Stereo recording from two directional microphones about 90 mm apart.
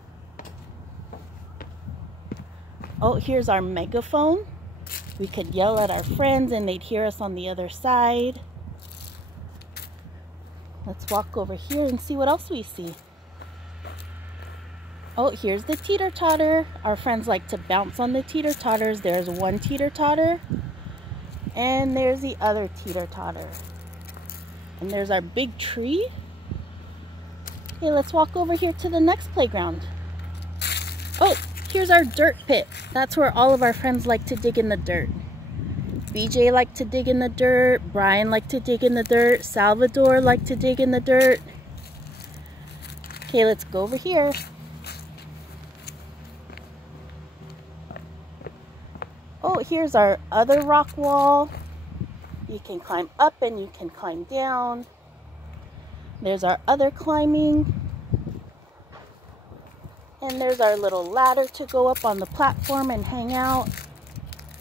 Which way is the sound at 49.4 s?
35° right (ahead or behind).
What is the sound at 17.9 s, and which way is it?
Speech, 85° right.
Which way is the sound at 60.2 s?
45° right (ahead or behind).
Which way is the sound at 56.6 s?
45° right (ahead or behind).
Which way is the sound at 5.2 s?
70° right (ahead or behind).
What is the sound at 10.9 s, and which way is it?
Speech, 45° right (ahead or behind).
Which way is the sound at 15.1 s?
60° right (ahead or behind).